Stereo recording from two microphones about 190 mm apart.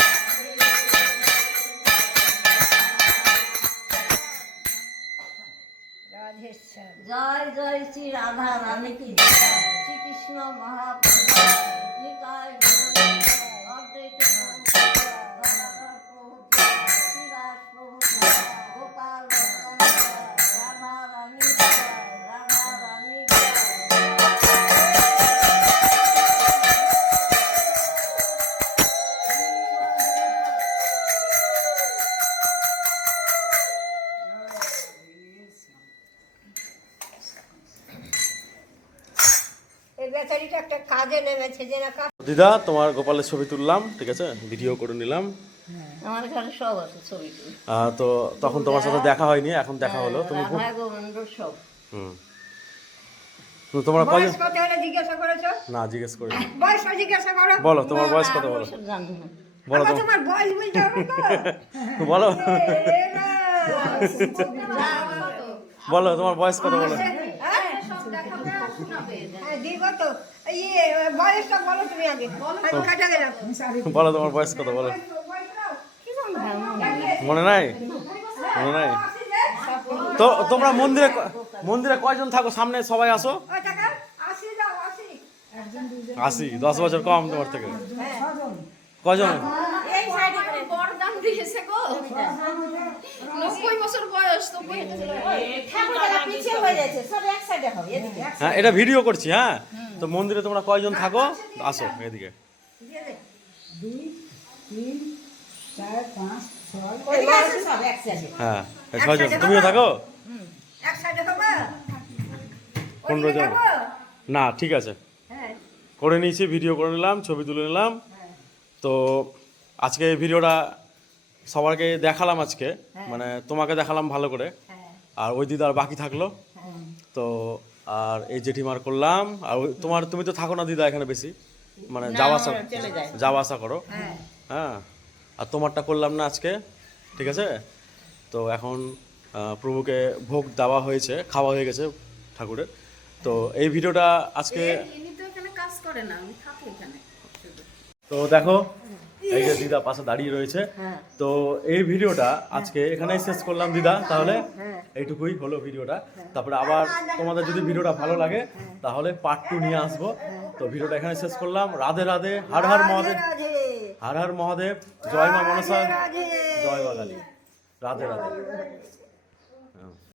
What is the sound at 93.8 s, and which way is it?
A woman's voice, 45° right (ahead or behind).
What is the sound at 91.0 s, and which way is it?
A woman's voice, 30° right (ahead or behind).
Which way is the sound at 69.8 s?
40° right (ahead or behind).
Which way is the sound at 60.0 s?
80° right.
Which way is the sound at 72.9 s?
85° right.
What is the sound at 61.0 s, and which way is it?
A man's voice, centre (ahead or behind).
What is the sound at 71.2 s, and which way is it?
A woman's voice, 40° right (ahead or behind).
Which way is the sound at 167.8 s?
5° left (ahead or behind).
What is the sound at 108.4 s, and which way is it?
A man's voice, 5° right (ahead or behind).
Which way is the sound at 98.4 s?
5° right (ahead or behind).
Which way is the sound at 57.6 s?
5° right (ahead or behind).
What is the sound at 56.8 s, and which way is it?
A woman's voice, 50° right (ahead or behind).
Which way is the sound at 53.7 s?
Centre (ahead or behind).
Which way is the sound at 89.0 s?
Centre (ahead or behind).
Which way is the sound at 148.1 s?
5° left (ahead or behind).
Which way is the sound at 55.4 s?
Centre (ahead or behind).